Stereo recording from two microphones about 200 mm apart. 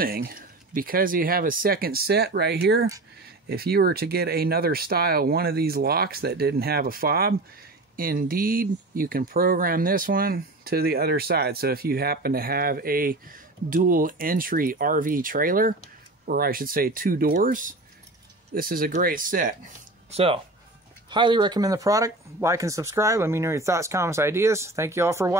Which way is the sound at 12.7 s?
45° right (ahead or behind).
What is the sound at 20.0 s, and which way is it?
Speech, 30° right (ahead or behind).